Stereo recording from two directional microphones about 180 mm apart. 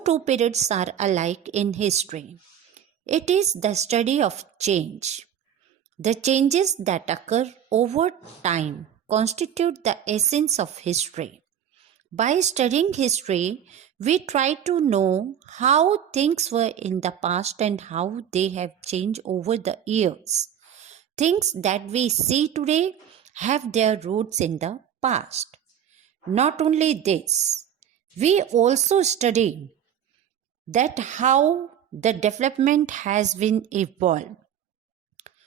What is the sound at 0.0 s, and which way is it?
A woman's voice, 40° right (ahead or behind).